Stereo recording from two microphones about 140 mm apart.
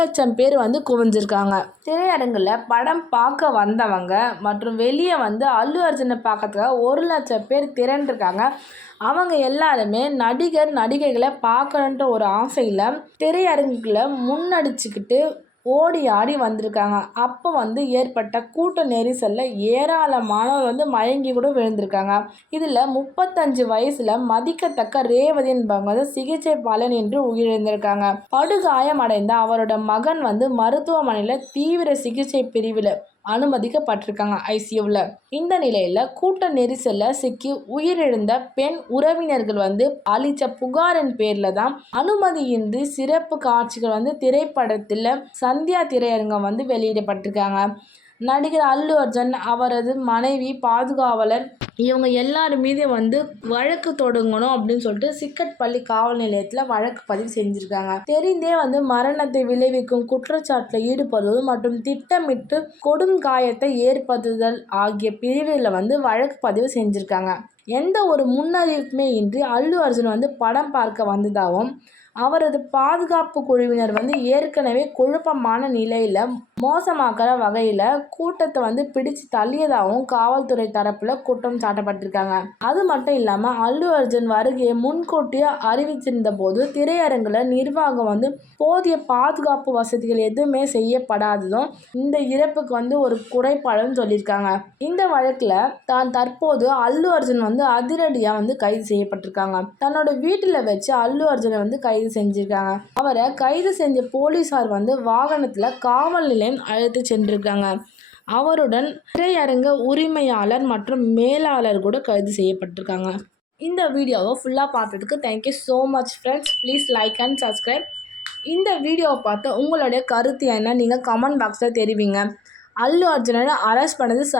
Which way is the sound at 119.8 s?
15° left (ahead or behind).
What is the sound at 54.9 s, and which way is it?
A woman's voice, 25° left (ahead or behind).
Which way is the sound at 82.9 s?
15° left (ahead or behind).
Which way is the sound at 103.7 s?
25° left (ahead or behind).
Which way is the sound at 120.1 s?
25° left (ahead or behind).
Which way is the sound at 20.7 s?
10° right (ahead or behind).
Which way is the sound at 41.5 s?
5° right (ahead or behind).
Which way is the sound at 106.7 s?
75° left (ahead or behind).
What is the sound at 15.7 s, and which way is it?
A woman's voice, 20° right (ahead or behind).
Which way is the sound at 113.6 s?
30° left (ahead or behind).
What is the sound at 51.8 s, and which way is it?
A woman's voice, 55° left (ahead or behind).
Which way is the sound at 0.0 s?
5° right (ahead or behind).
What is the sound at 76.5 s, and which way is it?
Speech, 10° left (ahead or behind).